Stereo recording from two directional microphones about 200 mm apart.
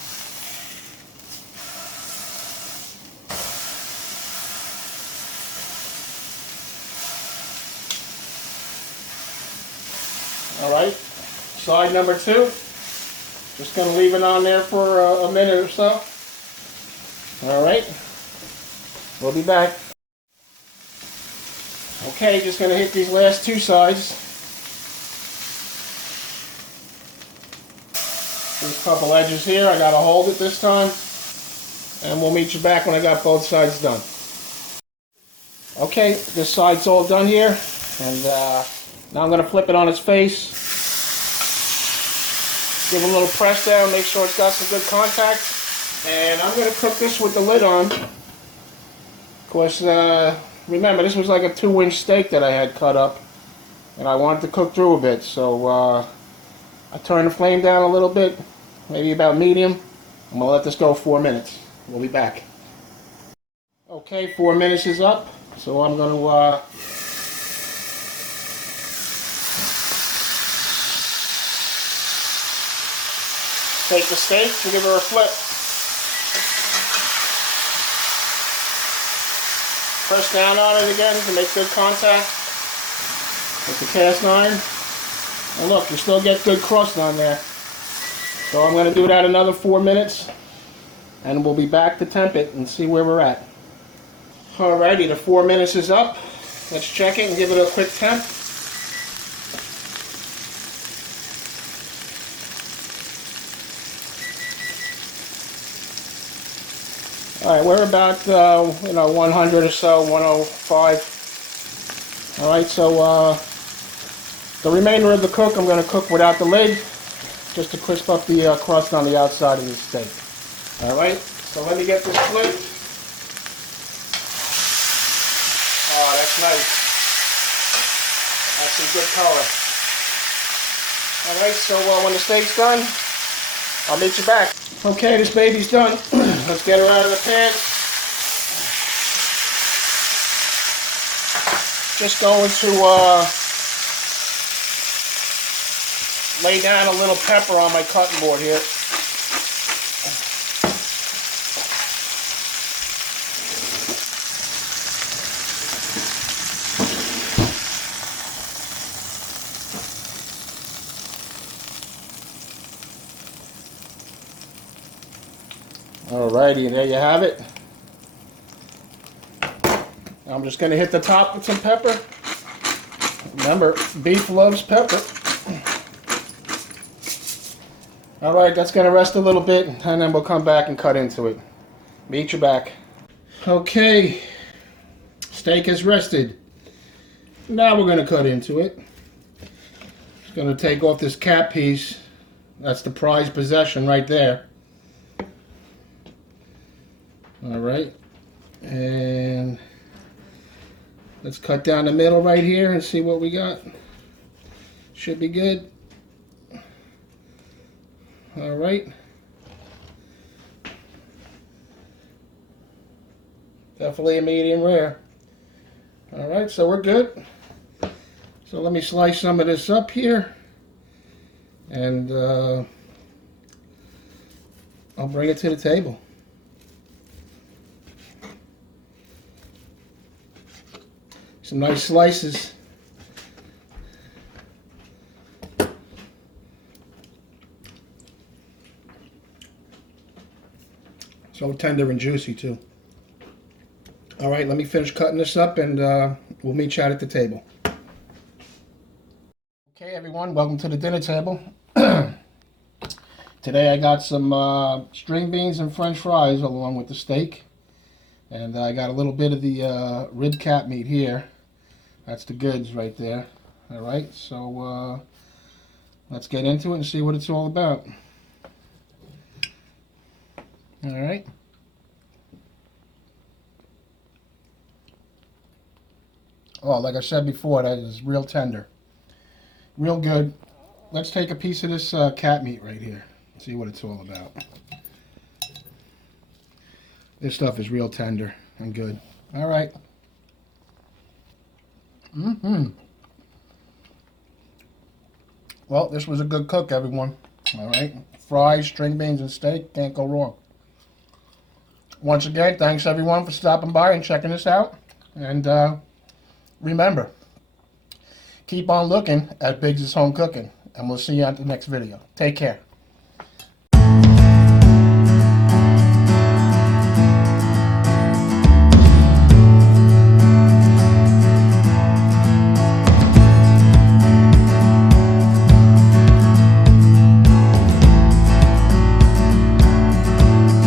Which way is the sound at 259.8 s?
35° left (ahead or behind).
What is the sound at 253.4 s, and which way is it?
A man's voice, 25° left (ahead or behind).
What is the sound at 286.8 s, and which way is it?
Speech, 40° left (ahead or behind).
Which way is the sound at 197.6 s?
30° left (ahead or behind).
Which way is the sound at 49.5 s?
40° left (ahead or behind).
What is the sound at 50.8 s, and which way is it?
Speech, 30° left (ahead or behind).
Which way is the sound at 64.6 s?
40° left (ahead or behind).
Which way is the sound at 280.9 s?
30° left (ahead or behind).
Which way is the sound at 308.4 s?
20° left (ahead or behind).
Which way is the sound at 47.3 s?
40° left (ahead or behind).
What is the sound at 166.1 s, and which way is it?
Speech, 25° right (ahead or behind).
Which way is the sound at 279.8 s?
20° left (ahead or behind).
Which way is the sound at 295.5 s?
20° left (ahead or behind).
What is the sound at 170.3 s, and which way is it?
Speech, 40° right (ahead or behind).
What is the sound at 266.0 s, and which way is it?
Speech, 30° left (ahead or behind).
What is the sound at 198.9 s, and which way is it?
Mantra, 30° left (ahead or behind).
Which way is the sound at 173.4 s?
40° right (ahead or behind).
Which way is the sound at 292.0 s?
25° left (ahead or behind).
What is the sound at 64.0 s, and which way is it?
Speech, 25° left (ahead or behind).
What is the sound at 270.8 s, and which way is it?
Speech, 45° left (ahead or behind).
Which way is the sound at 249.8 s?
20° left (ahead or behind).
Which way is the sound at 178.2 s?
45° right (ahead or behind).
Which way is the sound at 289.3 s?
35° left (ahead or behind).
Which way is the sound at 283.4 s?
35° left (ahead or behind).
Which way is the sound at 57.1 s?
20° left (ahead or behind).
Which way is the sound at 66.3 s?
45° left (ahead or behind).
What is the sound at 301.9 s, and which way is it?
Speech, 20° left (ahead or behind).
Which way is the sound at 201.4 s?
30° left (ahead or behind).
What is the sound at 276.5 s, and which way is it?
Speech, 20° left (ahead or behind).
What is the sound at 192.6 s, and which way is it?
Speech, 30° left (ahead or behind).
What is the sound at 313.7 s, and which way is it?
Music, centre (ahead or behind).